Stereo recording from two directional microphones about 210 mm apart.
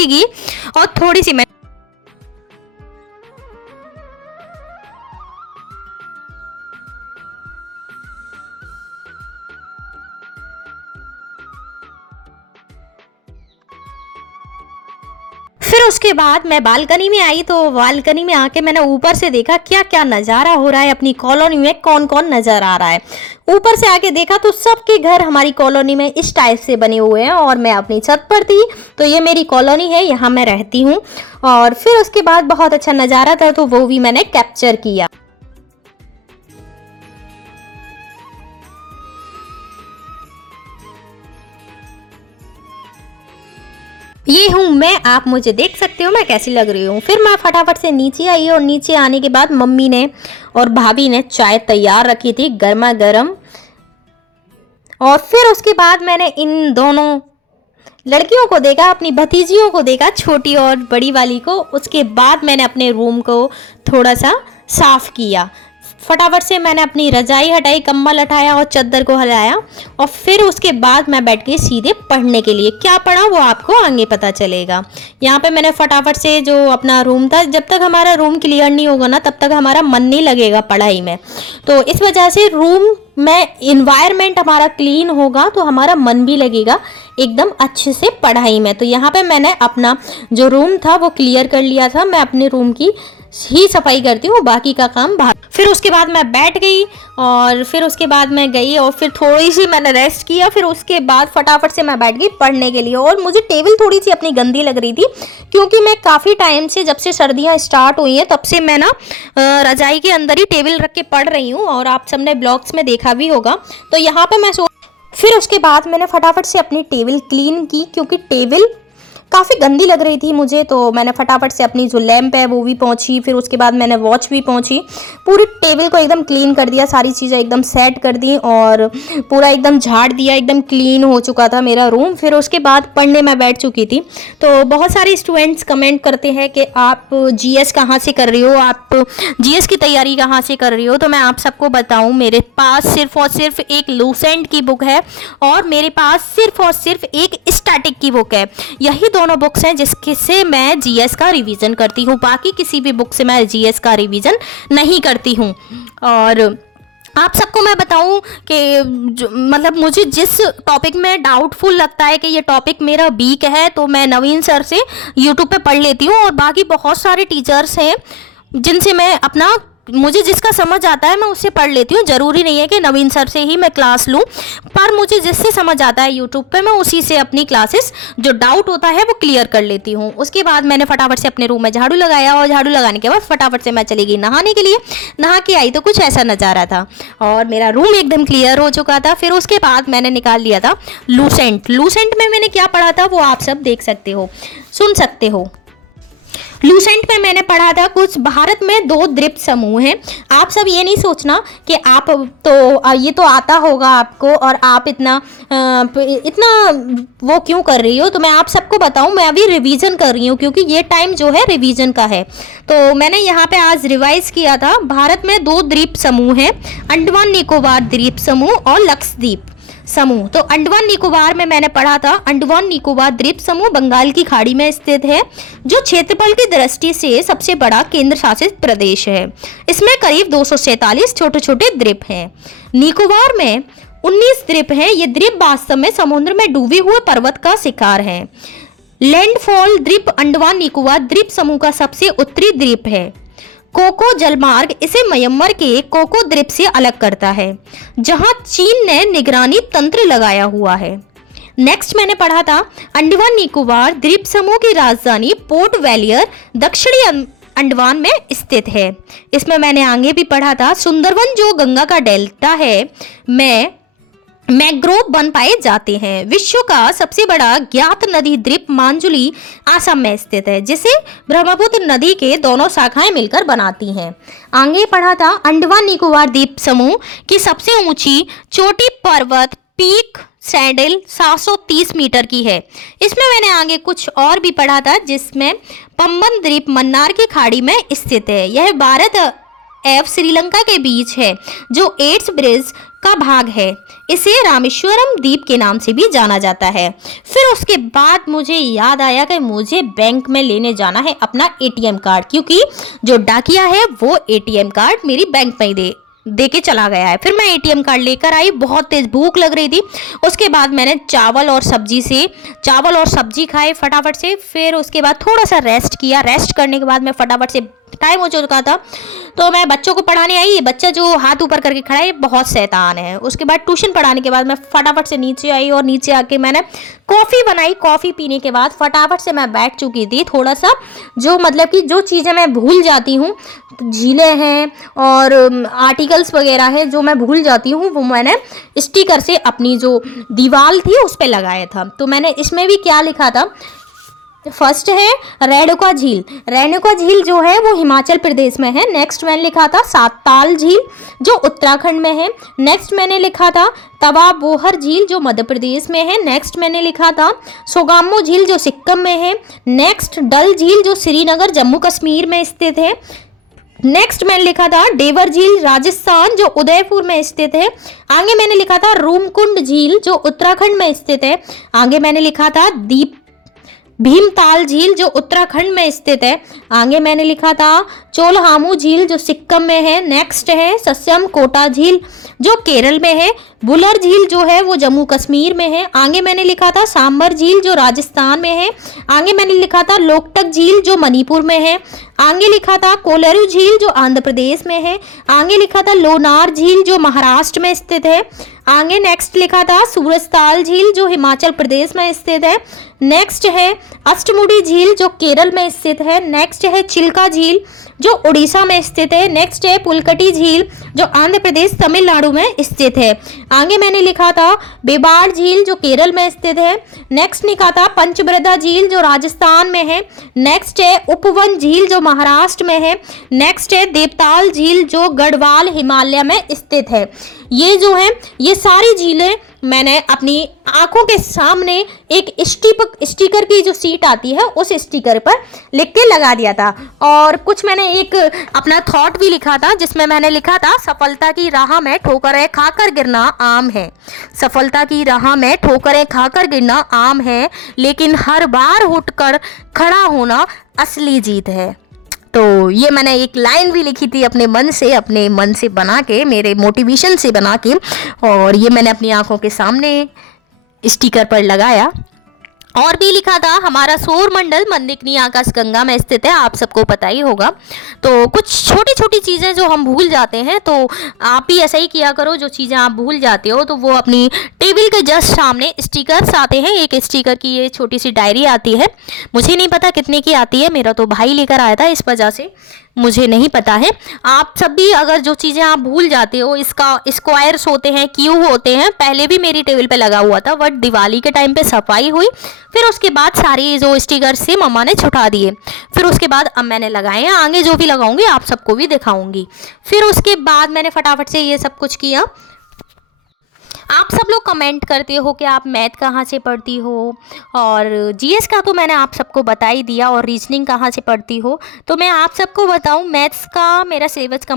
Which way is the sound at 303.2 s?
45° left (ahead or behind).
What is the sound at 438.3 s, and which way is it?
A woman's voice, 50° left (ahead or behind).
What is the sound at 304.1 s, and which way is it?
A woman's voice, 35° left (ahead or behind).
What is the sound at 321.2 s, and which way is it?
A woman's voice, 40° left (ahead or behind).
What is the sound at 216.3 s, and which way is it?
Speech, 45° left (ahead or behind).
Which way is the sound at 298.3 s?
25° left (ahead or behind).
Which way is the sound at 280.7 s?
50° left (ahead or behind).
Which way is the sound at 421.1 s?
25° left (ahead or behind).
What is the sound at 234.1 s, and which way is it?
A woman's voice, 35° left (ahead or behind).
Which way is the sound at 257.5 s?
40° left (ahead or behind).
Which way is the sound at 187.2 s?
45° left (ahead or behind).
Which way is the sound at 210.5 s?
30° left (ahead or behind).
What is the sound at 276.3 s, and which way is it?
A woman's voice, 45° left (ahead or behind).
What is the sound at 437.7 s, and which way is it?
A woman's voice, 15° left (ahead or behind).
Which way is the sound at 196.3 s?
45° left (ahead or behind).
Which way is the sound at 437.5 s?
5° right (ahead or behind).